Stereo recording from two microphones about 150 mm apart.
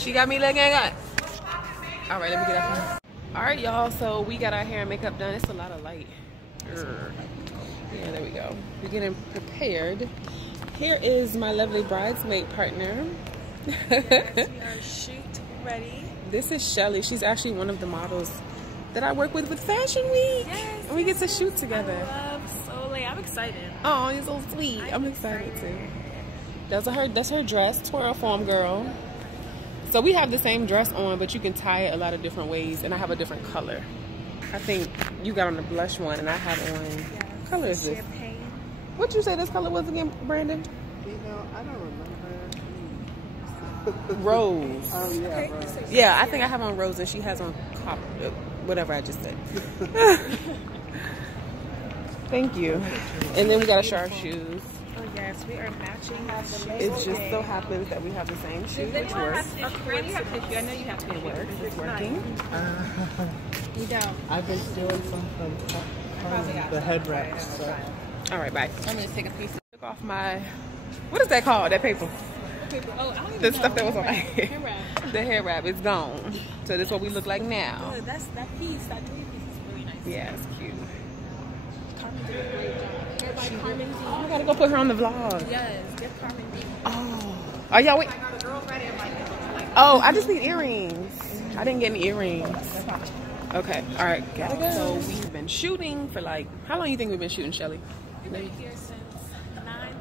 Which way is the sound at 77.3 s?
Centre (ahead or behind).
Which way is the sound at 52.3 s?
10° left (ahead or behind).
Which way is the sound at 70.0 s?
10° right (ahead or behind).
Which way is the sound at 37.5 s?
30° right (ahead or behind).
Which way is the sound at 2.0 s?
Centre (ahead or behind).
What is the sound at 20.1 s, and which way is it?
Child singing, 40° right (ahead or behind).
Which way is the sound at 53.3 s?
30° right (ahead or behind).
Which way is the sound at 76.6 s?
15° right (ahead or behind).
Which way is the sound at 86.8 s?
20° right (ahead or behind).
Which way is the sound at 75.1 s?
25° left (ahead or behind).